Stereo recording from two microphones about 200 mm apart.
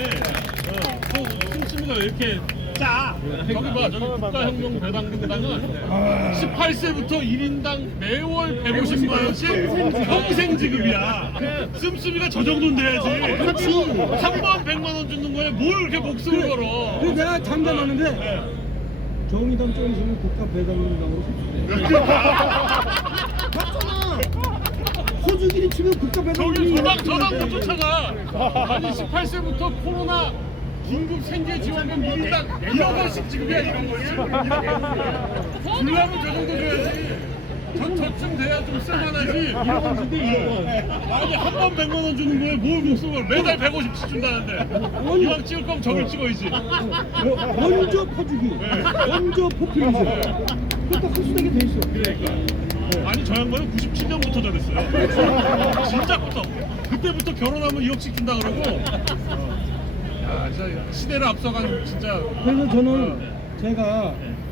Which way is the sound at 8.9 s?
55° right (ahead or behind).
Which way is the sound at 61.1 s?
55° right (ahead or behind).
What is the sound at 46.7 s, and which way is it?
Speech, 5° right (ahead or behind).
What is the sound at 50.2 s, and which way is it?
Speech, 50° right (ahead or behind).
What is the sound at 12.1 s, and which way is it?
Speech, 55° right (ahead or behind).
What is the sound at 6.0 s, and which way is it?
Speech, 55° right (ahead or behind).